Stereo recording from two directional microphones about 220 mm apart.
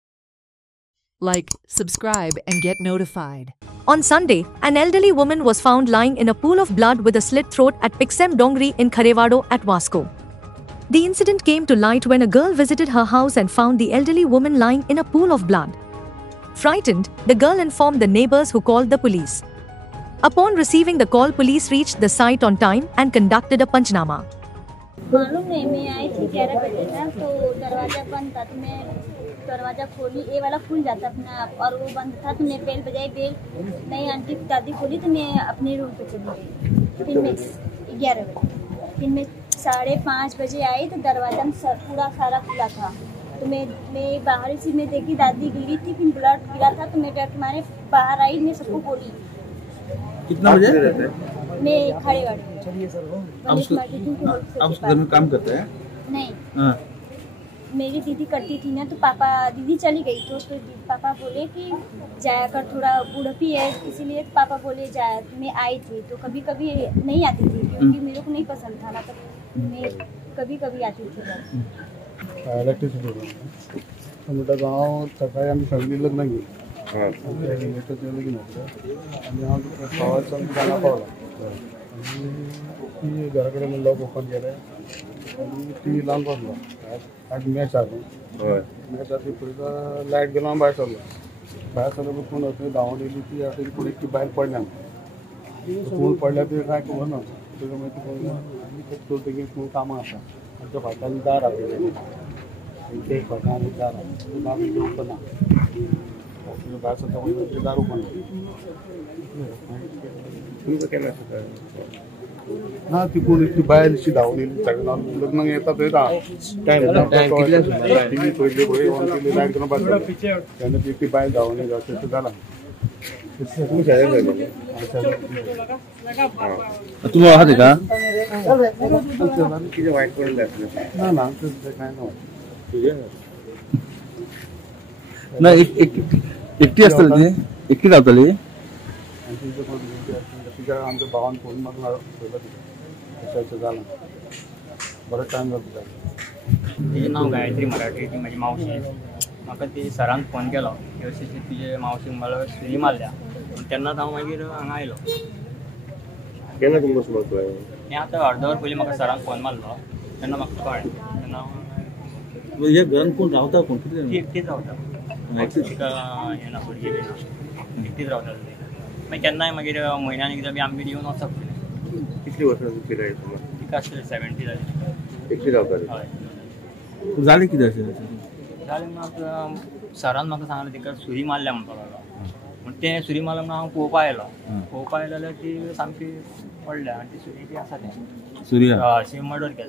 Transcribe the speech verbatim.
Like, subscribe and get notified. On Sunday, an elderly woman was found lying in a pool of blood with a slit throat at Pixem Dongri in Kharewado at Vasco. The incident came to light when a girl visited her house and found the elderly woman lying in a pool of blood. Frightened, the girl informed the neighbors who called the police. Upon receiving the call, police reached the site on time and conducted a panchnama. मालूम नहीं, मैं आई थी ग्यारह बजे ना, तो दरवाज़ा बंद था, तो मैं दरवाज़ा खोली, ये वाला खुल जाता अपना आप, और वो बंद था, तो मैं बेल बजाई, बेल नहीं आंटी दादी खोली, तो मैं अपने रूम पे चली गई। फिर मैं ग्यारह बजे फिर मैं साढ़े पाँच बजे आई, तो दरवाज़ा पूरा सारा खुला था, तो मैं मैं बाहर से मैं देखी दादी गिरी थी, फिर ब्लड गिरा था, तो मैं डर के मारे बाहर आई, मैं सबको बोली। कितना बजे? मैं खड़ेवाड़ी। आप उसके घर में काम करते हैं? नहीं। हाँ। मेरी दीदी करती थी ना, तो पापा दीदी चली गई, तो, तो पापा बोले कि जाया कर, थोड़ा बुढ़पी है, इसीलिए पापा बोले जाया। मैं आई थी, तो कभी कभी नहीं आती थी, क्योंकि मेरे को नहीं पसंद था ना, तो मैं कभी कभी आती थी। इलेक्ट्रिसिटी गाँव सकाळी आम्ही सगळी लग्न गेली आणि पावाचा गाणं पावला आणि घराकडे मी लॉक ओपन केलं आणि टी व्ही लावून बसलो आणि मॅच आलो मॅच आली पुढे लाईट गेलो बाहेर चाललो बाहेर चाललो कोण होते धावून गेली ती आता पुढे ती बाहेर पडल्या कोण पडल्या ते काय कोण तुझं माहिती कोण आणि खूप चलते की कोण कामं असतात आमच्या फाटाने दार आले ते फाटाने दार आले आम्ही घेऊन पण दारू पण हा ती कोणी ती बाहेरची धावलेली लग्न येतात त्याने ती बाहेर धावणे जास्त झाला तुम्हाला राहते का वाईट ना ना काय नाही एकटी असताल ते एकटी राहताली आमच्या भावान फोन मारून झाला बरं टाइम जातो तिचं नाव गायत्री मराठी ती माझी मावशी म्हाका ती सरान फोन केलो की अशी तुजे मावशीक मला सुरी मारल्या तेन्नाच हांव मागीर हांगा आयलो केन्ना तुमकां समजलो हें आतां अर्द वर पयलीं म्हाका सरान फोन मारलो तेन्ना म्हाका कळ्ळें तेन्ना हे घरान कोण रावता कोण कितले एकटीच रावता तिका हें ना भुरगीं बी ना एकटीच रावता मागीर केन्नाय मागीर म्हयन्यान एकदां बी आमी येवन वचप कितली वर्सां पिराय तिका आसतली सेवेंटी जाली एकटी रावताली हय जालें कितें अशें जालें म्हाका सरान म्हाका सांगलें तिका सुरी मारल्या म्हणपाक लागलो म्हण तें सुरी मारल्या म्हणून हांव पळोवपा आयलो पळोवपा आयलो जाल्यार ती सामकी पडल्या आनी ती सुरी ती आसा तें सुरी हय शी मर्डर केलें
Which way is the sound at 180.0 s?
Centre (ahead or behind).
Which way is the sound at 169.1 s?
Centre (ahead or behind).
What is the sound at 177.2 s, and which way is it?
A man's voice, 55° left (ahead or behind).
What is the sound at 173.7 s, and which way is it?
Speech, centre (ahead or behind).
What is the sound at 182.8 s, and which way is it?
Speech, centre (ahead or behind).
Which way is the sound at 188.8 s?
5° right (ahead or behind).